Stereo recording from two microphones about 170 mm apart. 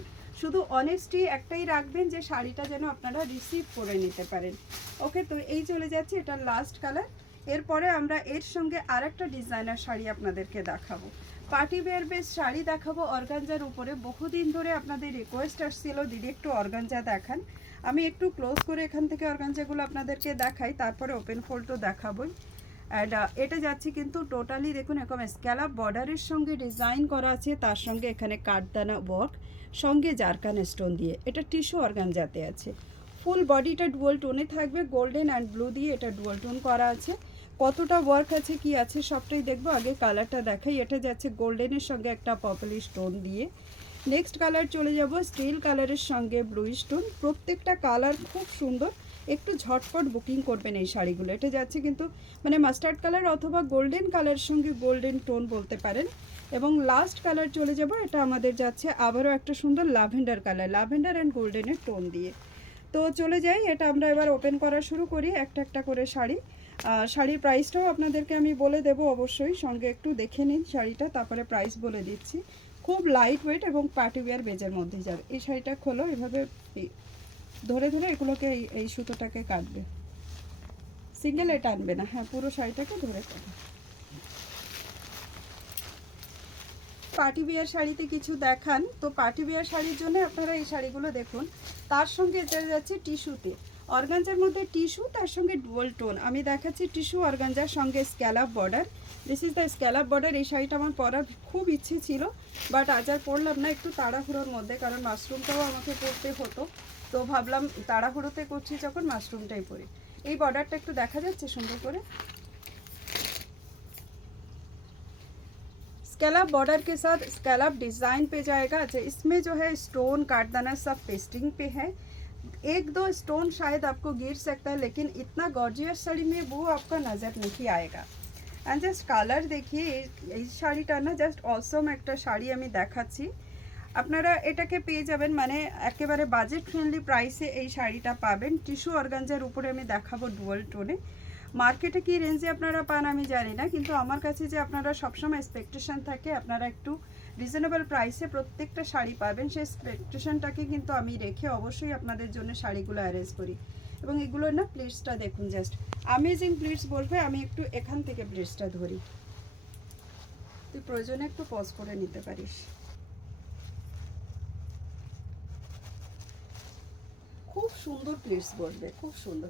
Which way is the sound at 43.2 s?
35° right (ahead or behind).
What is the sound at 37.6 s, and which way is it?
Speech, 35° right (ahead or behind).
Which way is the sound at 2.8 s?
30° right (ahead or behind).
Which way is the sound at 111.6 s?
65° left (ahead or behind).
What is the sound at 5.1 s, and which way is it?
A woman's voice, 45° right (ahead or behind).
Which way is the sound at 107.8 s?
20° right (ahead or behind).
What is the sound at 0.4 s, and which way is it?
A woman's voice, 10° right (ahead or behind).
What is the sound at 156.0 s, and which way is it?
A woman's voice, 50° right (ahead or behind).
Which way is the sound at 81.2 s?
40° right (ahead or behind).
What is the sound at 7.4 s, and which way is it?
A woman's voice, 15° right (ahead or behind).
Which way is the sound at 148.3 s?
15° right (ahead or behind).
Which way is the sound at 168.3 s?
30° right (ahead or behind).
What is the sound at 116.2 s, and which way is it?
A woman's voice, 25° right (ahead or behind).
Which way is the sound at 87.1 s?
30° right (ahead or behind).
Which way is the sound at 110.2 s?
20° right (ahead or behind).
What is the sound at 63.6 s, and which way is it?
A woman's voice, 45° right (ahead or behind).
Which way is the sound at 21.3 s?
15° right (ahead or behind).